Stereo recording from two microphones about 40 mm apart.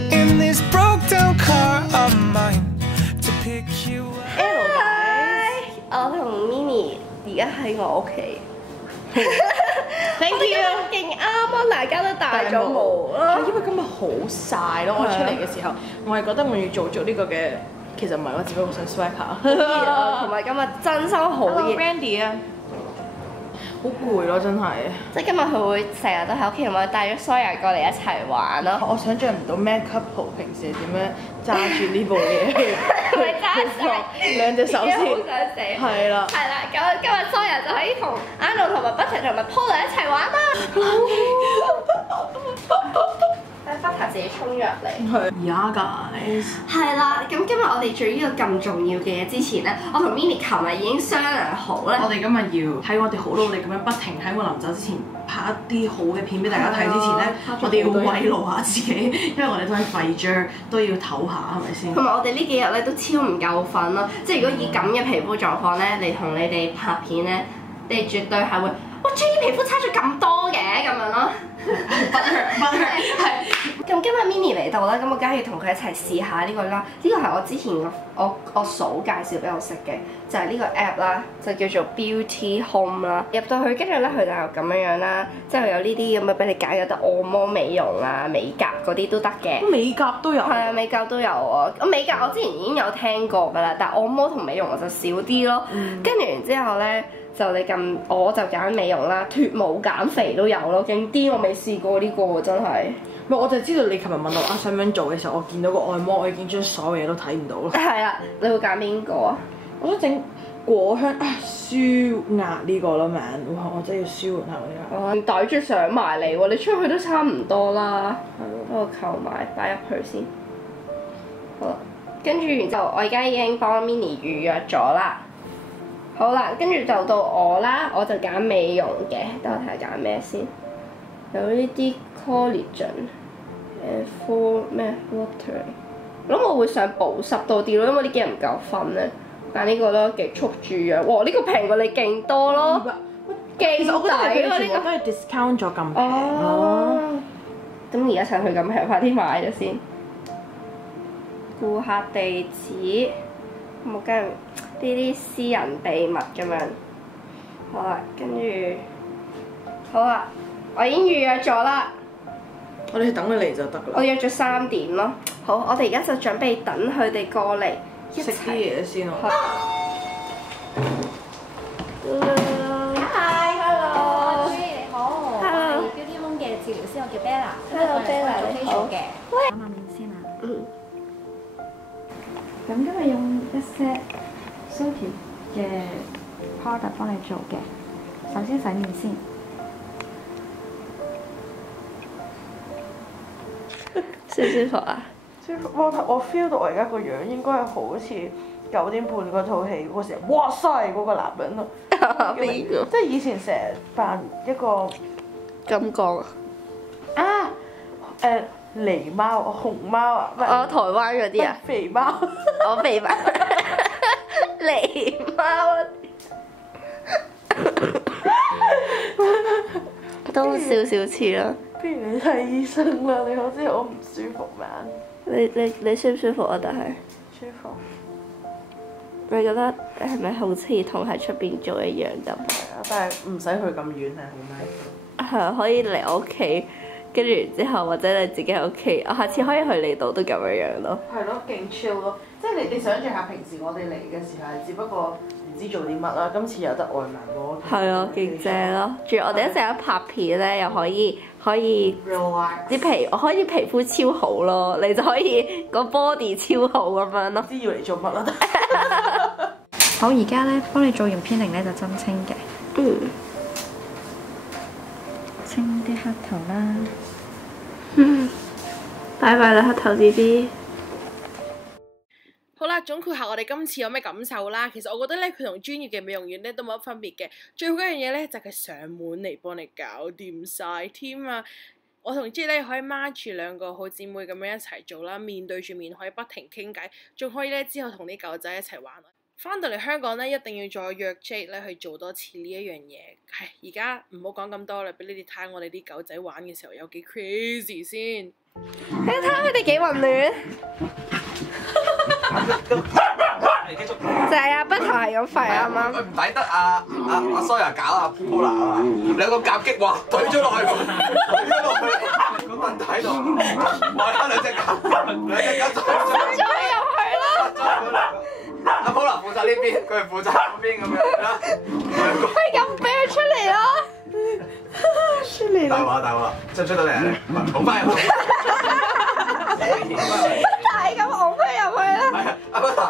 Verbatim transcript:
In this broke down car of mine to pick you up. Hello guys， 我同 Mimi 而家喺我屋企。Thank you。勁啱啊！大家都戴咗帽啦。因為今日好曬咯，我出嚟嘅時候，我係覺得我要做足呢個嘅，其實唔係我只不過想 swag 下。熱啊！同埋今日真心好熱。Randy 啊！好攰咯，真係。即係今日佢會成日都喺屋企，同埋帶咗所有人過嚟一齊玩咯。我想象唔到咩 couple 平時點樣揸住呢部嘢，係咪揸手兩隻手先？好想死。係啦。係啦，咁今日所有人就可以同 Arnold 同埋 Butter 同埋 Paula 一齊玩啦。但係 Butter 自己衝入嚟。係。Yeah guys。係啦，咁今日我哋做呢個咁重要嘅嘢之前咧，我同 Mimi 琴日已經商量好咧。我哋今日要喺我哋好努力咁樣不停喺我臨走之前拍一啲好嘅片俾大家睇之前咧，我哋要慰勞下自己，因為我哋都係廢章，都要唞下，係咪先？同埋我哋呢幾日咧都超唔夠瞓咯，即係如果以咁嘅皮膚狀況咧嚟同你哋拍片咧，你哋絕對係會，哇 J 皮膚差咗咁多嘅咁樣咯。Butter Butter 係。咁今日 Mimi 嚟到啦，咁我梗係要同佢一齊試下呢個啦。呢個係我之前我我嫂介紹俾我識嘅，就係呢個 app 啦，就叫做 Beauty Home 啦。入到去跟住咧，佢就咁樣樣啦，即係有呢啲咁嘅俾你揀，有得按摩、美容啊、美甲嗰啲都得嘅。美甲都有。係啊，美甲都有啊。咁美甲我之前已經有聽過㗎啦，但係按摩同美容我就少啲咯。跟住然之後咧。就你咁，我就揀美容啦，脫毛減肥都有咯，勁啲！我未試過呢個喎，真係。唔係，我就知道你琴日問我啊想唔想做嘅時候，我見到個按摩，我已經將所有嘢都睇唔到啦。係啊，你會揀邊個啊？我想整果香啊舒壓呢個咯，名哇！我真係要舒緩下我呢個。哇！袋住上埋嚟喎，你出去都差唔多啦。係咯，幫我扣埋，擺入去先。好啦，跟住然之後，我而家已經幫 Mimi 預約咗啦。好啦，跟住就到我啦，我就揀美容嘅，等我睇下揀咩先。有呢啲 collagen， 誒 for 咩 water， 我諗我會想保濕多啲咯，因為呢幾日唔夠瞓咧。揀呢個咯，極速注氧，哇！呢個平過你勁多咯，勁抵咯，呢個都係 discount 咗咁平咯。咁而家趁佢咁平，快啲買咗先。顧客地址，冇跟。呢啲私人秘密咁樣，好啦，跟住好啦，我已經預約咗啦。我哋等佢嚟就得啦。我約咗三點咯。好，我哋而家就準備等佢哋過嚟一齊食啲嘢先咯。Hi，hello， 你好，我係 Beauty Home 嘅治療師，我叫 Bella， Hello Bella， 你好嘅。喂，啱啱面先啊。嗯。 咁今日用一 set Sophie 嘅 product 幫你做嘅。首先洗面先。舒唔舒服啊？舒服。我我 feel 到我而家個樣應該係好似九點半嗰套戲嗰時候，哇塞嗰個男人咯。邊個？即係以前成日扮一個金剛啊！啊誒狸貓、熊貓啊！哦，台灣嗰啲啊！肥貓。我肥貓。狸貓啊！都少少似啦。不如你睇醫生啦！你好似好唔舒服咩？你你你舒唔舒服啊？但係舒服。你覺得係咪好似同喺出邊做一樣咁？係啊，但係唔使去咁遠係好咩？係啊，可以嚟我屋企，跟住之後或者你自己喺屋企，我下次可以去你度都咁樣樣咯。係咯，勁 chill 咯！即係你你想象下平時我哋嚟嘅時候，只不過唔知做啲乜啦，今次有得外賣喎。係啊，勁正咯！仲有我哋一陣間拍片咧，又可以可以啲皮，我可以皮膚超好咯，你就可以個 body 超好咁樣咯。知要嚟做乜啦？好，而家咧幫你做完 peeling咧就針清嘅。嗯。清啲黑頭啦。嗯。拜拜啦，黑頭 B B。好啦，總括下我哋今次有咩感受啦。其實我覺得咧，佢同專業嘅美容院咧都冇乜分別嘅。最好嗰樣嘢咧就係佢上門嚟幫你搞掂晒添啊！我同 J 咧可以孖住兩個好姊妹咁樣一齊做啦，面對住面可以不停傾偈，仲可以咧之後同啲狗仔一齊玩。翻到嚟香港咧，一定要再約 J 咧去做多次呢一樣嘢。係而家唔好講咁多啦，俾你哋睇我哋啲狗仔玩嘅時候有幾 crazy 先。你睇下佢哋幾混亂。就係阿北頭係咁吠啊嘛！佢唔抵得啊啊阿 Sawyer 搞阿 Pola 啊嘛，兩個夾擊哇，懟咗落去，懟咗落去個問題度，買翻兩隻狗，兩隻狗懟咗入去啦！阿 Pola 負責呢邊，佢係負責嗰邊咁樣啦。係咁俾佢出嚟咯！出嚟啦！大話大話，出唔出到嚟啊？好快入去！大咁拱佢入去啦！係啊，阿北頭。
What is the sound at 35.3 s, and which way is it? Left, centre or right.
A woman's voice, centre.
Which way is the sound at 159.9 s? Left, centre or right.
Left.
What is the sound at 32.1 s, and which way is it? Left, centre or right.
Speech, right.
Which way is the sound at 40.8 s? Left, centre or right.
Centre.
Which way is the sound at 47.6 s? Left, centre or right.
Left.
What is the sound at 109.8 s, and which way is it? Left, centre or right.
A woman's voice, right.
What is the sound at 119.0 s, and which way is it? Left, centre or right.
Speech, centre.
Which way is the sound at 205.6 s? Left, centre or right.
Centre.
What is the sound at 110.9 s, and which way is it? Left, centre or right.
Speech, centre.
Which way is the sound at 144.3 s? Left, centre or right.
Left.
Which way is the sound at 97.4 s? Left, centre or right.
Left.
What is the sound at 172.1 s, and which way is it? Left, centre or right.
Music, right.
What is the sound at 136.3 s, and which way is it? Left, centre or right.
A woman's voice, left.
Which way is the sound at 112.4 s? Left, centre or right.
Right.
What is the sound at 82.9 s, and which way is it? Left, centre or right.
Speech, right.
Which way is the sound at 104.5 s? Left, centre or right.
Right.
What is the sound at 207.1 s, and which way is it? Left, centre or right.
Music, centre.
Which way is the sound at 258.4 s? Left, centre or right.
Right.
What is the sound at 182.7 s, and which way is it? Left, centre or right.
A woman's voice, right.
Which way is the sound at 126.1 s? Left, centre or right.
Left.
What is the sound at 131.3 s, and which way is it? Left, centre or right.
Speech, left.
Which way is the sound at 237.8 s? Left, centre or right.
Right.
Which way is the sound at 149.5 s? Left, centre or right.
Left.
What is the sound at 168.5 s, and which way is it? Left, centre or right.
Speech, centre.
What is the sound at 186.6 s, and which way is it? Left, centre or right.
A woman's voice, left.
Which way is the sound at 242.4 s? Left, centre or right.
Left.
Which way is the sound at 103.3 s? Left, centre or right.
Right.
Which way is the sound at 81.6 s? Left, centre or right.
Right.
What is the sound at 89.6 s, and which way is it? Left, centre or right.
A woman's voice, right.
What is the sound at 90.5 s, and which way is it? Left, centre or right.
A woman's voice, left.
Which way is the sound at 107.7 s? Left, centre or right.
Left.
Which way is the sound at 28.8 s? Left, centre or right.
Left.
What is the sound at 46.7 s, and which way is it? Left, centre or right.
Speech, left.